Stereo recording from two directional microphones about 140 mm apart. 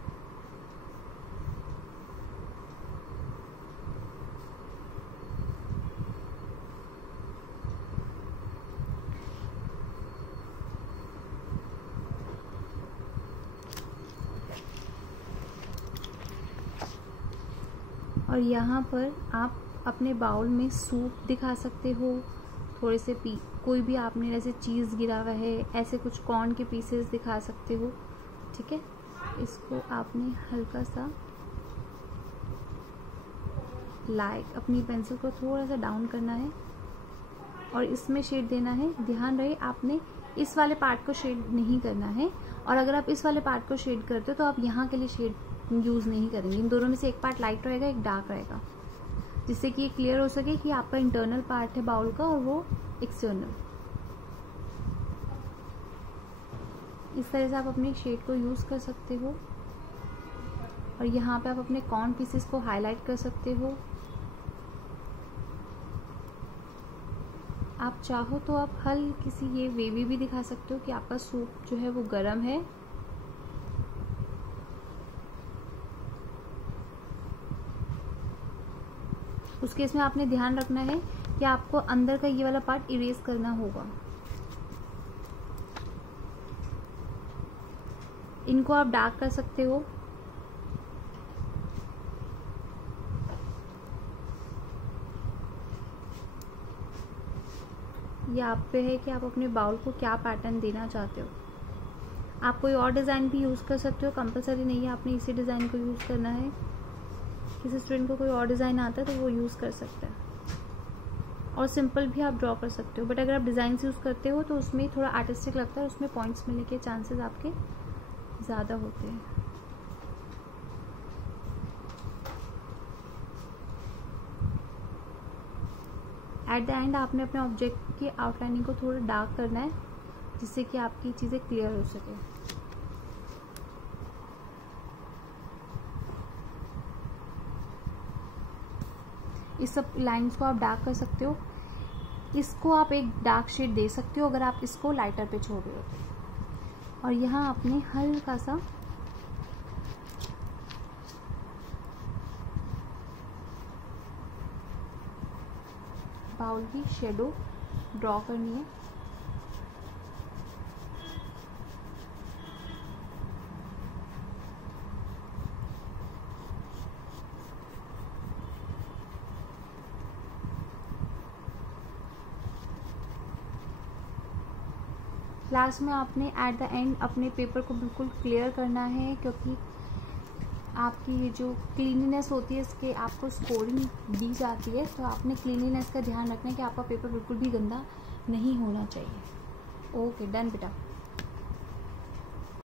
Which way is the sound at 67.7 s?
15° right (ahead or behind).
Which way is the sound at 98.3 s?
15° right (ahead or behind).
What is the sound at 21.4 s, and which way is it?
A woman's voice, 20° right (ahead or behind).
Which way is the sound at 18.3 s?
20° right (ahead or behind).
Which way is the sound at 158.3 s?
25° right (ahead or behind).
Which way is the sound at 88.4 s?
15° right (ahead or behind).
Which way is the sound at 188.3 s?
45° right (ahead or behind).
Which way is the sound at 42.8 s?
20° right (ahead or behind).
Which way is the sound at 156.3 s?
20° right (ahead or behind).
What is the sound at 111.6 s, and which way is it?
A woman's voice, 10° right (ahead or behind).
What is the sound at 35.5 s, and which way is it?
A woman's voice, 20° right (ahead or behind).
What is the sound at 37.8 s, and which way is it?
A woman's voice, 20° right (ahead or behind).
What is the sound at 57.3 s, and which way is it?
A woman's voice, 15° right (ahead or behind).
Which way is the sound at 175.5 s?
20° right (ahead or behind).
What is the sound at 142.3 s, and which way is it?
A woman's voice, 20° right (ahead or behind).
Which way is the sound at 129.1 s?
15° right (ahead or behind).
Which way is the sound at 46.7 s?
15° right (ahead or behind).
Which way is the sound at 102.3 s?
10° right (ahead or behind).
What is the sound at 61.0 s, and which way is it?
A woman's voice, 15° right (ahead or behind).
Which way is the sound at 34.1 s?
20° right (ahead or behind).